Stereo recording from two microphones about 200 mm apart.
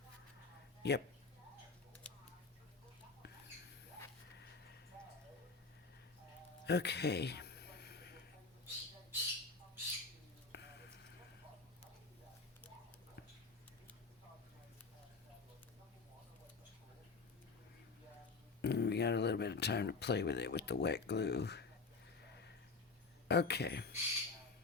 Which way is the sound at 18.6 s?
55° left (ahead or behind).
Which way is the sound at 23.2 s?
55° left (ahead or behind).